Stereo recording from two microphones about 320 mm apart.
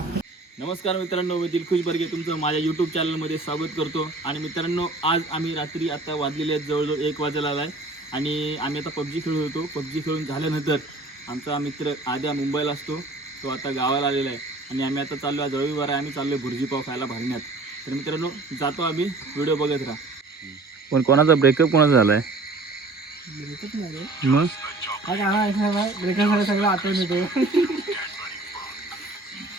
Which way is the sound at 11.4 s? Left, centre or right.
Centre.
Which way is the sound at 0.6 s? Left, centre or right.
Centre.